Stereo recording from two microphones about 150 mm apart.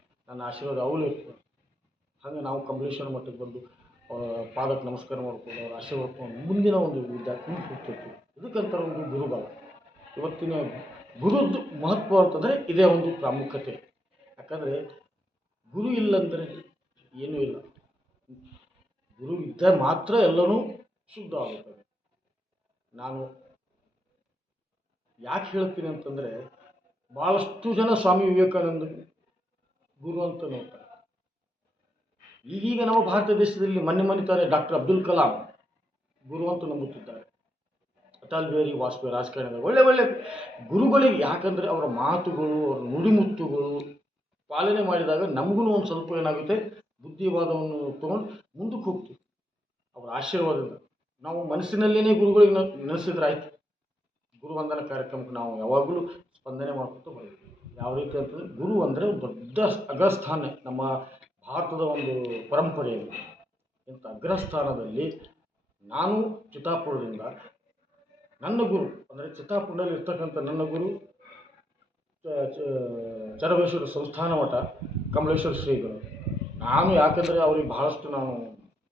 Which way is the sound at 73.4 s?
10° right (ahead or behind).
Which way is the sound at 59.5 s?
10° right (ahead or behind).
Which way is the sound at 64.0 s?
15° right (ahead or behind).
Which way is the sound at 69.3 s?
15° right (ahead or behind).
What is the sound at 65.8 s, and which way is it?
A man's voice, 10° right (ahead or behind).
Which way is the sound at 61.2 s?
15° right (ahead or behind).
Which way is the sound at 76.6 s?
10° right (ahead or behind).